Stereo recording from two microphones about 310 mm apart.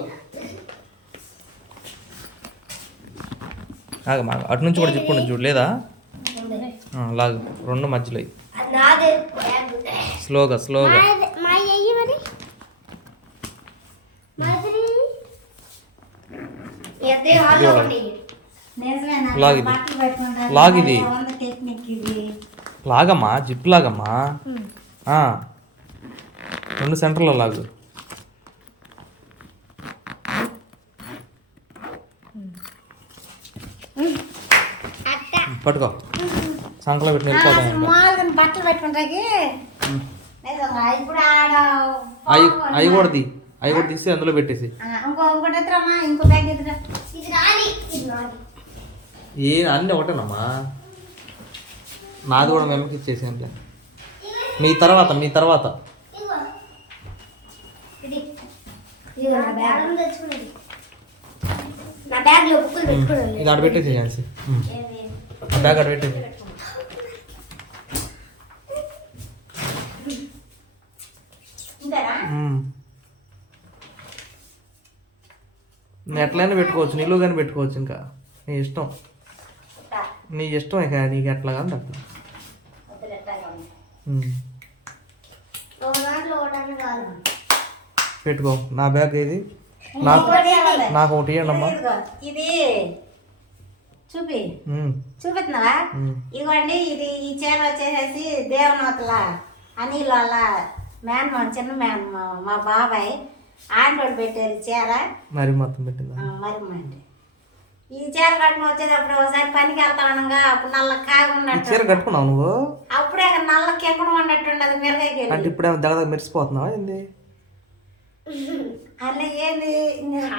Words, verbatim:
ఆగమా అటు నుంచి కూడా జిప్పు చూడు లేదా లాగు రెండు మధ్యలో స్లోగా స్లోగా లాగిది లాగిది లాగమ్మా జిప్ లాగమ్మా రెండు సెంటర్లో లాగు పట్టుకో సంకలో పెట్టి బట్టలు పెట్టుకుంటాకి అవి అవి కూడా తీ అవి కూడా తీసి అందులో పెట్టేసి ఏ అన్నీ ఒకటేనమ్మా నాది కూడా మెమ్మకి ఇచ్చేసి అంటే మీ తర్వాత మీ తర్వాత ఇది ఆడ పెట్టేసి ఝాన్సీ బ్యాగ్ ఆడ పెట్టేసి ఎట్లయినా పెట్టుకోవచ్చు నీళ్ళు కానీ పెట్టుకోవచ్చు ఇంకా నీ ఇష్టం నీ ఇష్టం ఇక నీకు ఎట్లా కానీ అట్లా పెట్టుకో నా బ్యాగ్ ఏది నాకు నాకు ఒకటి ఇవ్వండి అమ్మా ఇది చూపి చూపిస్తున్నావా ఇదిగోండి ఇది ఈ చీర వచ్చేసేసి దేవనవతల అనిల్ వాళ్ళ మేనమా చిన్న మేనమా మా బాబాయ్ ఆండ్రోడ్ పెట్టారు చీర మరి మొత్తం పెట్టిందా మరి అంటే ఈ చీర కట్టుకుని వచ్చేటప్పుడు ఒకసారి పనికి వెళ్తా ఉండగా అప్పుడు నల్ల కాకుండా చీర కట్టుకున్నావు నువ్వు అప్పుడే నల్ల కెంపడం ఉన్నట్టుండదు మిరగాయకి అంటే ఇప్పుడే దగ్గర మెరిసిపోతున్నావా ఏంది అలా ఏంది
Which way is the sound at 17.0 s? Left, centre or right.
Right.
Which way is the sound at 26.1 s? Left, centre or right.
Centre.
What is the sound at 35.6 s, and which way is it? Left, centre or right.
Speech, centre.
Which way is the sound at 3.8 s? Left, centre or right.
Centre.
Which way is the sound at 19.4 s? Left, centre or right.
Centre.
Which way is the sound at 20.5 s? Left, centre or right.
Centre.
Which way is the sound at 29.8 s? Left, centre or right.
Centre.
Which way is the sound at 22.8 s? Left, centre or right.
Centre.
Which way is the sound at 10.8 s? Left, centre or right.
Left.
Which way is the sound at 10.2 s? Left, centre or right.
Centre.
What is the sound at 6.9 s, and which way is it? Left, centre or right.
Speech, centre.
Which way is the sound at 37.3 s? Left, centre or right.
Centre.